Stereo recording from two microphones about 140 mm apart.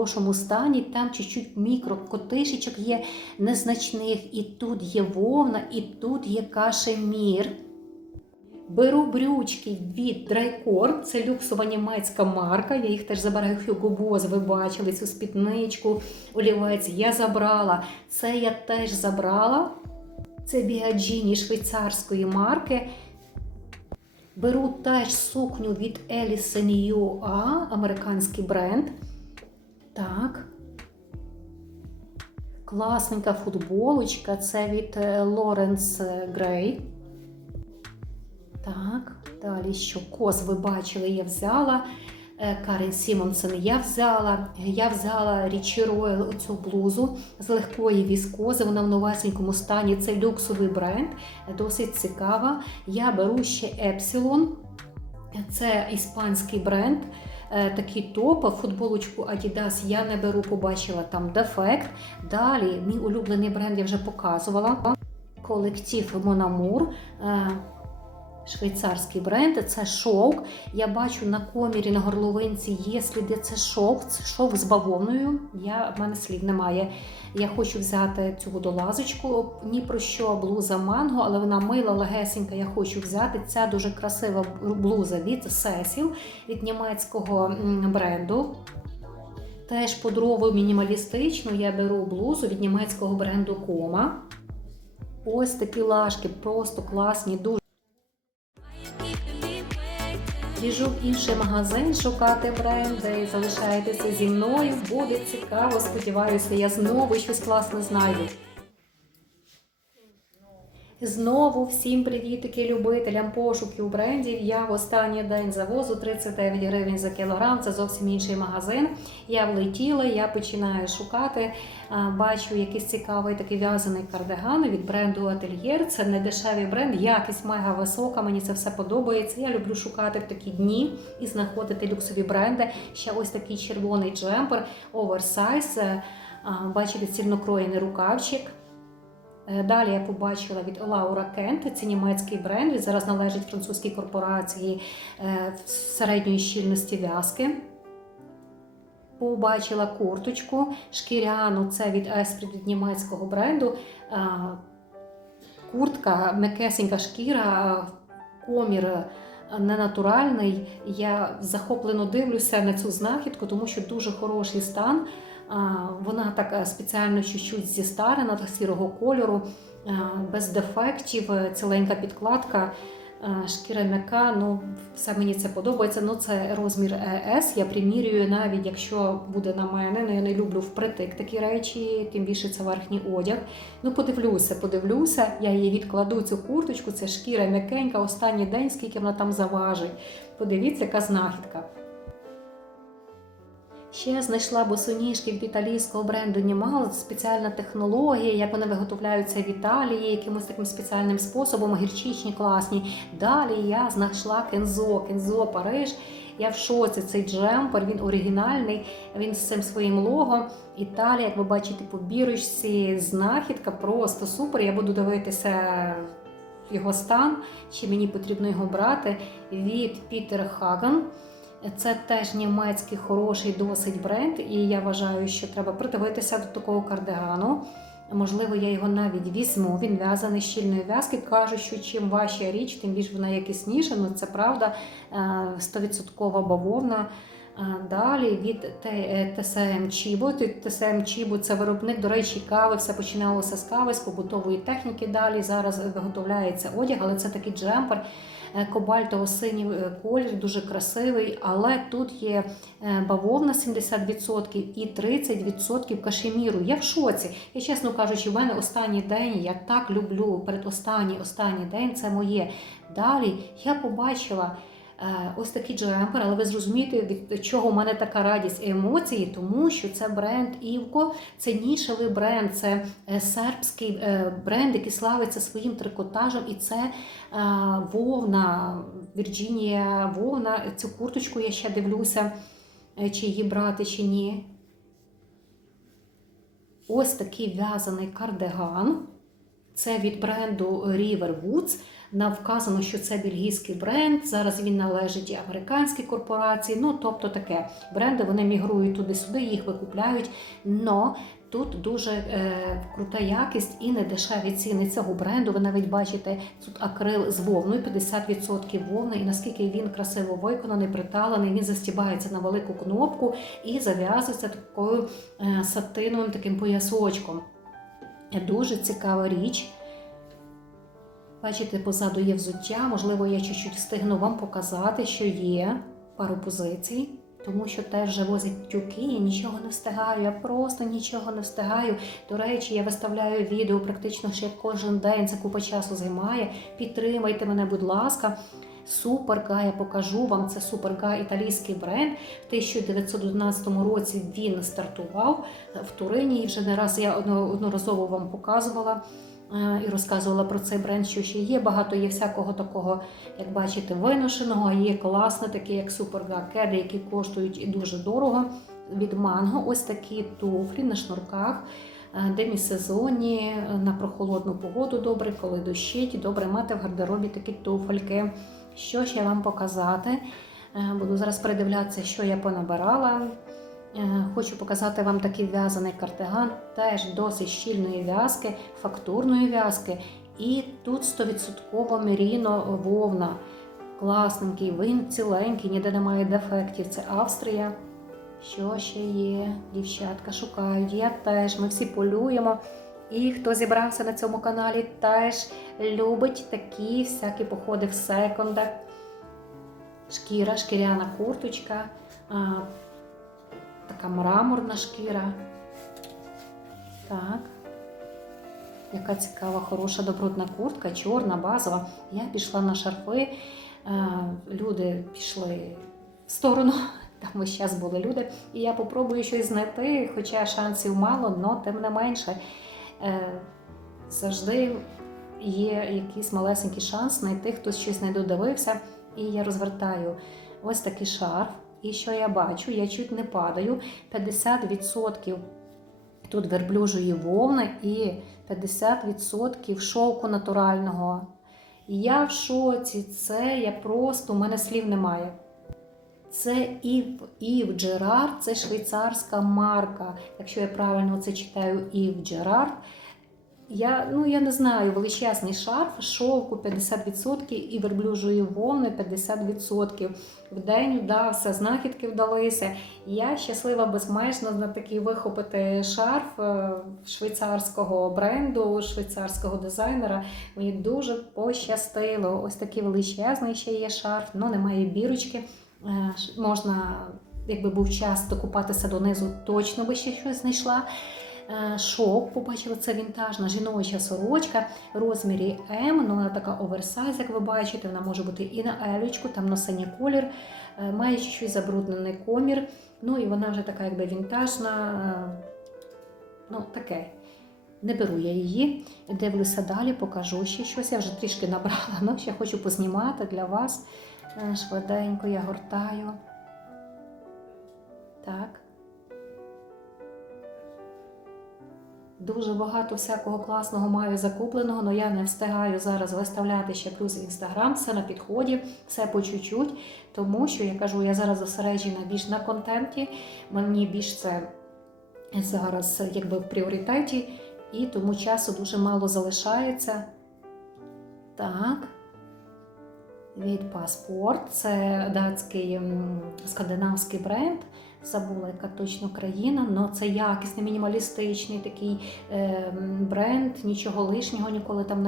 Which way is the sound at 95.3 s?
30° right (ahead or behind).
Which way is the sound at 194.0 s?
30° right (ahead or behind).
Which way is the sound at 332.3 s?
40° right (ahead or behind).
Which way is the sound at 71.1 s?
35° right (ahead or behind).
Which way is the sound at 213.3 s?
35° right (ahead or behind).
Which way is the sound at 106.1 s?
45° right (ahead or behind).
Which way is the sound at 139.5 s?
40° right (ahead or behind).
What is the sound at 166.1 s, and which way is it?
A woman's voice, 40° right (ahead or behind).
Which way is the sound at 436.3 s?
30° right (ahead or behind).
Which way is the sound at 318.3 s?
35° right (ahead or behind).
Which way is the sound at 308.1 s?
35° right (ahead or behind).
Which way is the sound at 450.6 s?
45° right (ahead or behind).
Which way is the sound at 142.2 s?
40° right (ahead or behind).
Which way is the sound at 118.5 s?
40° right (ahead or behind).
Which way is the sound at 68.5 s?
40° right (ahead or behind).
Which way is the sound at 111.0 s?
35° right (ahead or behind).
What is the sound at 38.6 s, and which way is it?
A woman's voice, 30° right (ahead or behind).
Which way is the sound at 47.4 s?
35° right (ahead or behind).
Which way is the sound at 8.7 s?
35° right (ahead or behind).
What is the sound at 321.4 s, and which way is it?
A woman's voice, 35° right (ahead or behind).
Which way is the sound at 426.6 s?
35° right (ahead or behind).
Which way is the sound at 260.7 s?
40° right (ahead or behind).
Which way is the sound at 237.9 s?
40° right (ahead or behind).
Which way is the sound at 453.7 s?
35° right (ahead or behind).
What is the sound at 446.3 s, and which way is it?
A woman's voice, 40° right (ahead or behind).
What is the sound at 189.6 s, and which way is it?
A woman's voice, 35° right (ahead or behind).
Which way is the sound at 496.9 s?
35° right (ahead or behind).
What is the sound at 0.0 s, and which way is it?
A woman's voice, 30° right (ahead or behind).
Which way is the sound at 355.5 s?
45° right (ahead or behind).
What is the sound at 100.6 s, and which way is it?
A woman's voice, 35° right (ahead or behind).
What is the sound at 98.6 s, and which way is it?
Music, centre (ahead or behind).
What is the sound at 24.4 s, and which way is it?
A woman's voice, 30° right (ahead or behind).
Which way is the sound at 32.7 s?
30° right (ahead or behind).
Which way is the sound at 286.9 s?
35° right (ahead or behind).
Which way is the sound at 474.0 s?
35° right (ahead or behind).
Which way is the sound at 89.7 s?
35° right (ahead or behind).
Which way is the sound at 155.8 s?
35° right (ahead or behind).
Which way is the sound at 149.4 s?
35° right (ahead or behind).